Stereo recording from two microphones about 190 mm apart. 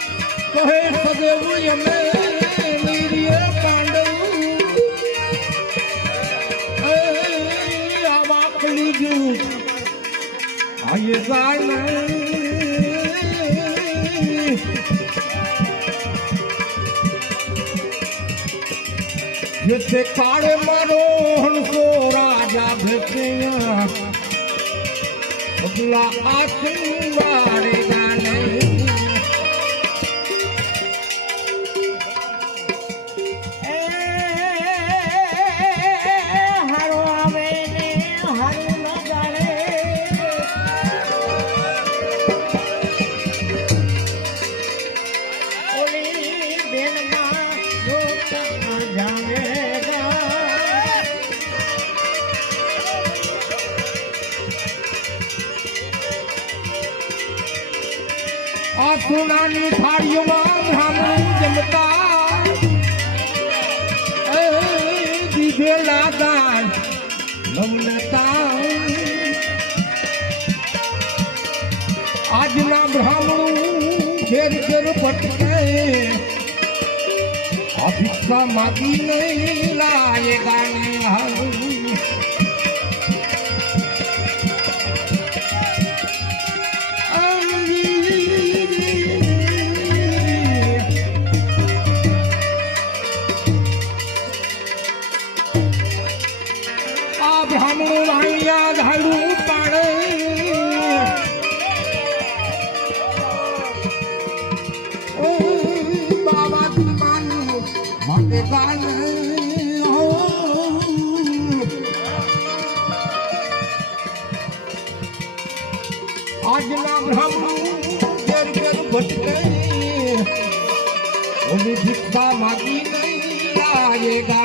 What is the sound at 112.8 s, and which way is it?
Music, 60° right (ahead or behind).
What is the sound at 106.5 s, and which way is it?
Music, 50° right (ahead or behind).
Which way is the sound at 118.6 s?
55° right (ahead or behind).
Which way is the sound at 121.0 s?
55° right (ahead or behind).